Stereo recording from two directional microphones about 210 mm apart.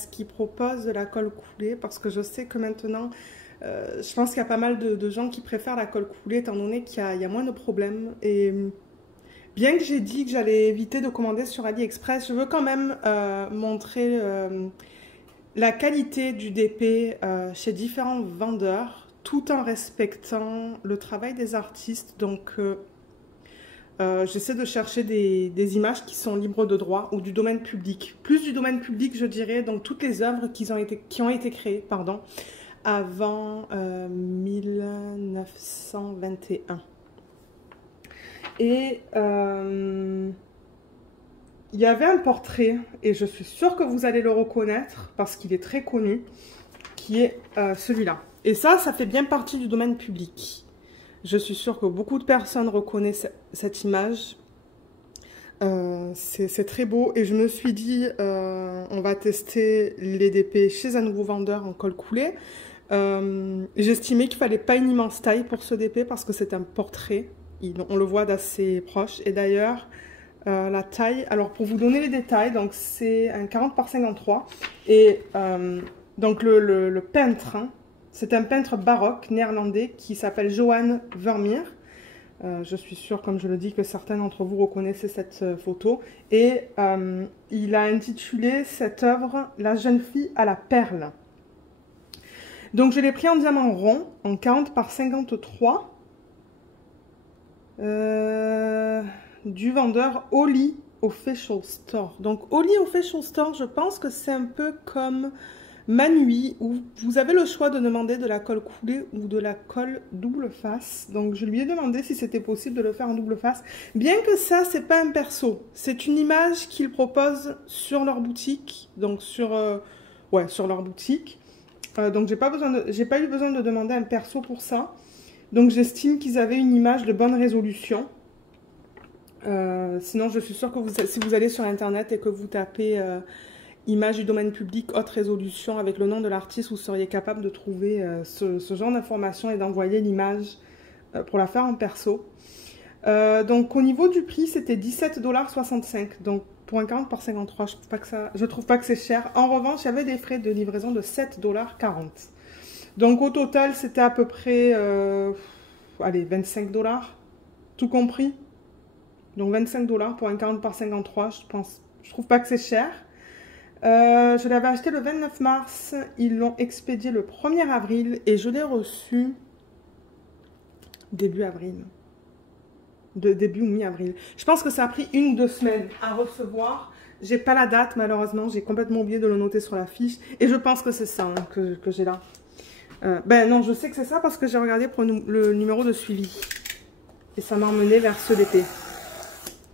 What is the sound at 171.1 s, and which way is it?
Speech, 30° left (ahead or behind).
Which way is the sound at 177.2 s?
55° left (ahead or behind).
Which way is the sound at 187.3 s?
60° left (ahead or behind).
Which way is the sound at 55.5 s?
30° left (ahead or behind).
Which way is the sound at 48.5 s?
30° left (ahead or behind).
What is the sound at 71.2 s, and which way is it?
A woman's voice, 40° left (ahead or behind).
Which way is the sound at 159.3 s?
45° left (ahead or behind).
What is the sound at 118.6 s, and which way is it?
Speech, 30° left (ahead or behind).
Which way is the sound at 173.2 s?
40° left (ahead or behind).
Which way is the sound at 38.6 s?
45° left (ahead or behind).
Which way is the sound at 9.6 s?
35° left (ahead or behind).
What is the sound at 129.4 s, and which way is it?
Speech, 40° left (ahead or behind).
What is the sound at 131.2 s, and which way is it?
A woman's voice, 25° left (ahead or behind).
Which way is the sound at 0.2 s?
35° left (ahead or behind).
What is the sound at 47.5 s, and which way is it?
Speech, 45° left (ahead or behind).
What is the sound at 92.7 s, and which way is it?
A woman's voice, 45° left (ahead or behind).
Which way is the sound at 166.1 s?
40° left (ahead or behind).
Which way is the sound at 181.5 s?
60° left (ahead or behind).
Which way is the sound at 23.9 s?
35° left (ahead or behind).